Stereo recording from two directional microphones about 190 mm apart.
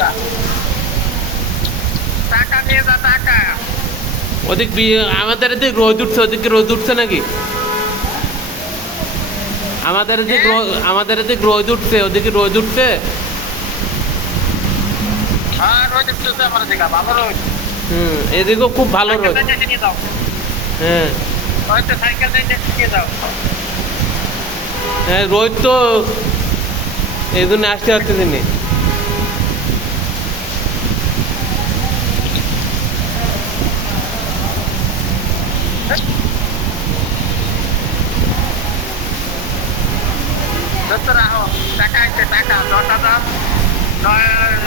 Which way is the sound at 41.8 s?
50° left (ahead or behind).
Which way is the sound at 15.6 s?
50° left (ahead or behind).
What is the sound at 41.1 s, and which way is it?
Vehicle, 50° left (ahead or behind).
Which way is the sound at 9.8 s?
15° left (ahead or behind).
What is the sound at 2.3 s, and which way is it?
Vehicle, 50° left (ahead or behind).